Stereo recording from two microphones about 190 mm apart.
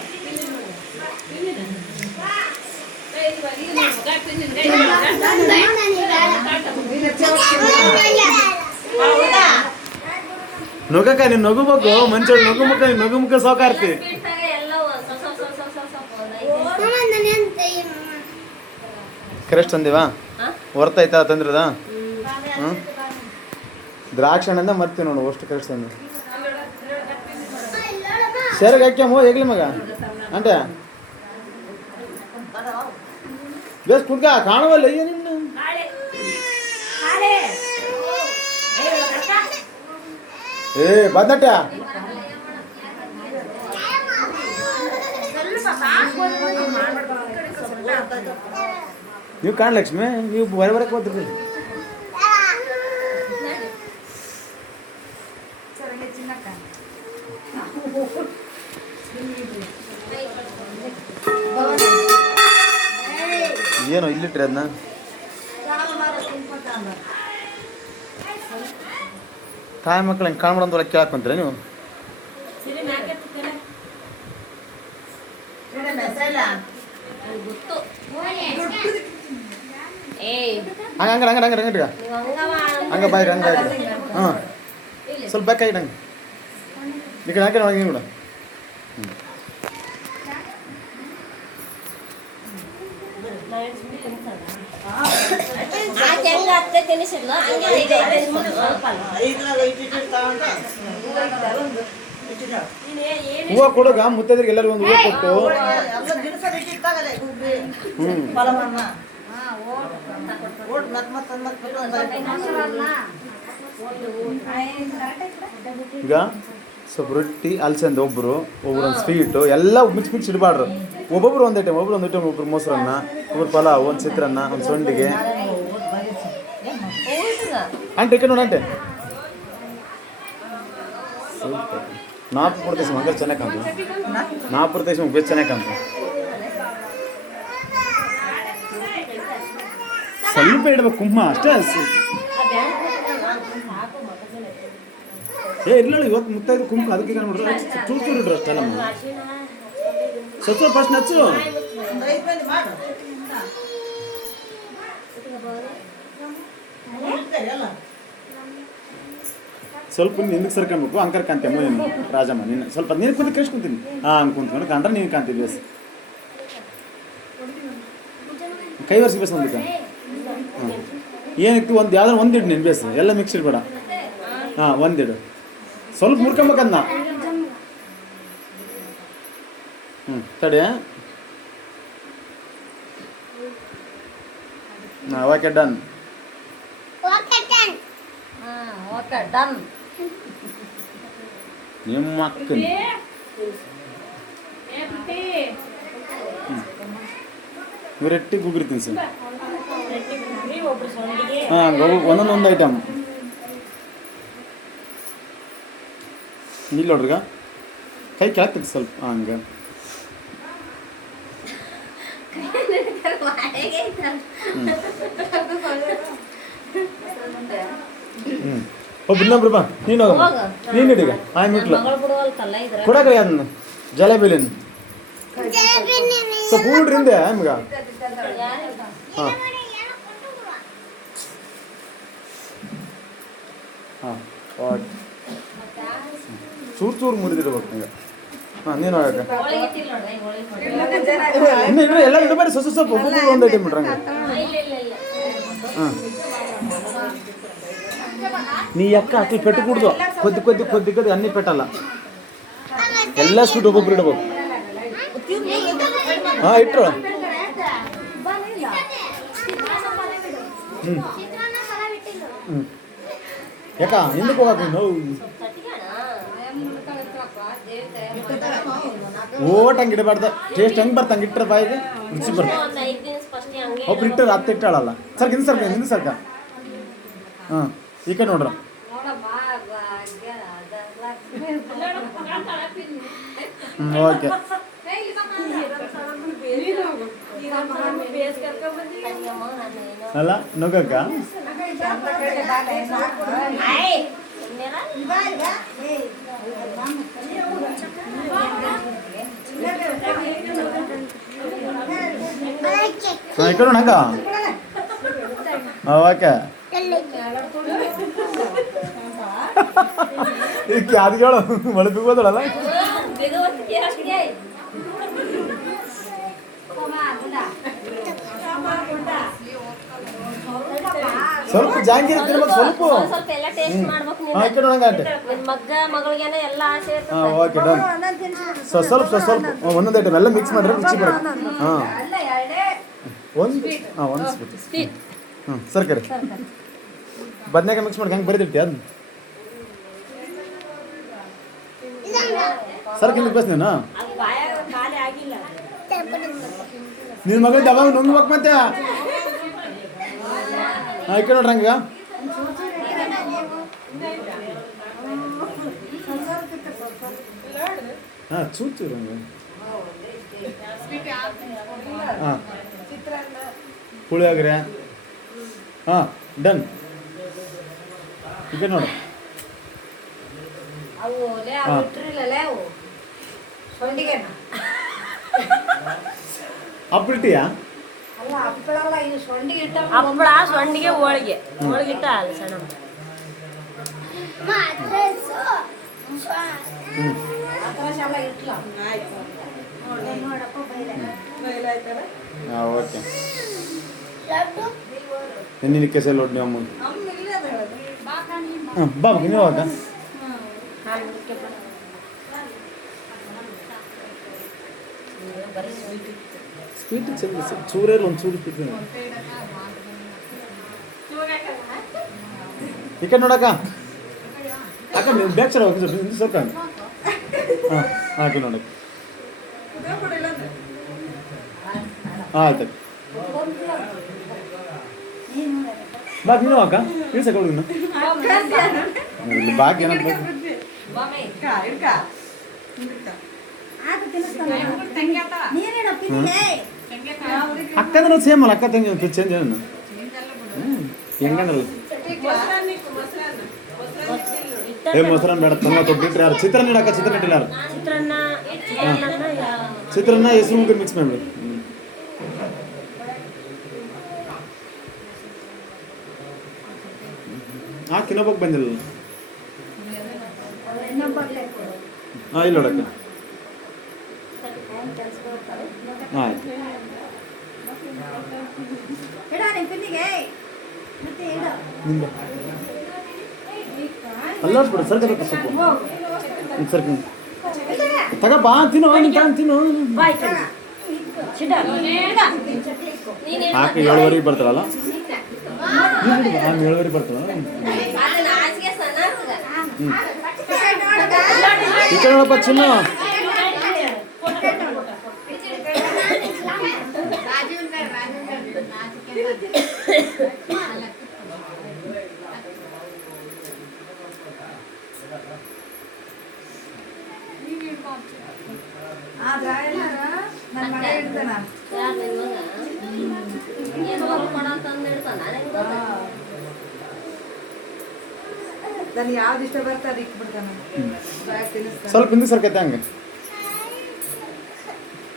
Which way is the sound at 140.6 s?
30° left (ahead or behind).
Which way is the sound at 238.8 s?
20° left (ahead or behind).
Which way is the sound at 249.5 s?
25° left (ahead or behind).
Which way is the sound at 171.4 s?
30° left (ahead or behind).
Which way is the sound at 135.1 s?
5° left (ahead or behind).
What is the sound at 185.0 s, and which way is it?
Speech, 20° left (ahead or behind).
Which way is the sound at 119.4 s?
20° left (ahead or behind).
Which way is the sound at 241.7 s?
25° left (ahead or behind).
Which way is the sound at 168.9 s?
30° left (ahead or behind).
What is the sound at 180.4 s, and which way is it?
Speech, 25° left (ahead or behind).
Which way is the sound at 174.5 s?
35° left (ahead or behind).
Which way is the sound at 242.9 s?
35° left (ahead or behind).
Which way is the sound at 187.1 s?
30° left (ahead or behind).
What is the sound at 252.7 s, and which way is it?
Children playing, 20° right (ahead or behind).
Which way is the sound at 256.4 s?
35° left (ahead or behind).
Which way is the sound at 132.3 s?
15° left (ahead or behind).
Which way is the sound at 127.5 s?
10° left (ahead or behind).